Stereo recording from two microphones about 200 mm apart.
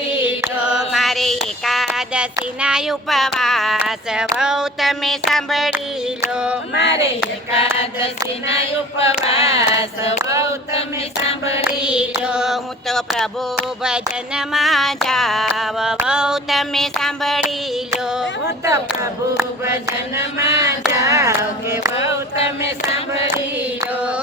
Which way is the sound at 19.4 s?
15° right (ahead or behind).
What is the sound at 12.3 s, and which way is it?
Music, centre (ahead or behind).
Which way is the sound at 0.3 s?
5° right (ahead or behind).